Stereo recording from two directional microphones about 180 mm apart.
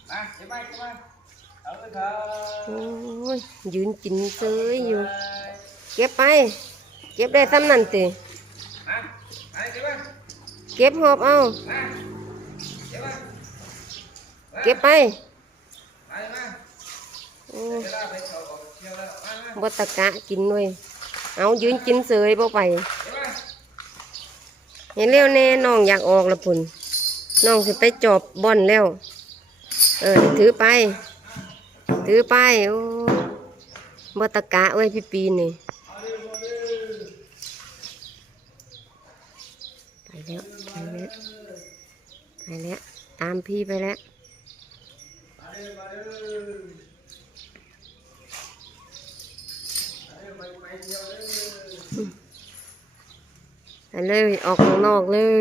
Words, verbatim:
โอ้ยยืนกินเซยอยู่เก็บไปเก็บได้ซ้ำนั่นติเก็บหอบเอาเก็บไปบ่ตะกะกินด้วยเอายืนกินเสยบ่ไปเห็นแล้วแน่น้องอยากออกละปุ่นน้องสิไปจอบบอลแล้วเออถือไปถือไปโอ้บ่ตะกะเว้ยพี่ปีนี่ไปแล้วไปแล้วไปแล้วตามพี่ไปแล้วไปเลยออกข้างนอกเลย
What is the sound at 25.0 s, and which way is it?
Speech, centre (ahead or behind).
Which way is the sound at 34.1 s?
5° right (ahead or behind).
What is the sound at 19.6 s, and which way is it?
Speech, 10° right (ahead or behind).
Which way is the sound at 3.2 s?
Centre (ahead or behind).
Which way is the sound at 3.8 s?
25° right (ahead or behind).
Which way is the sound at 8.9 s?
65° left (ahead or behind).